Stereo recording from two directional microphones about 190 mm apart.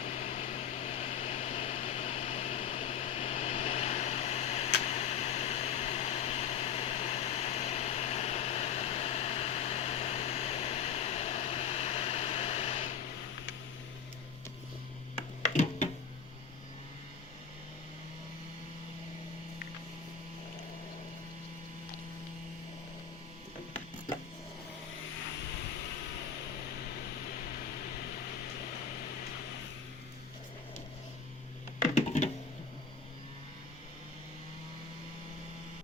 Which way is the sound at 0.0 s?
35° left (ahead or behind).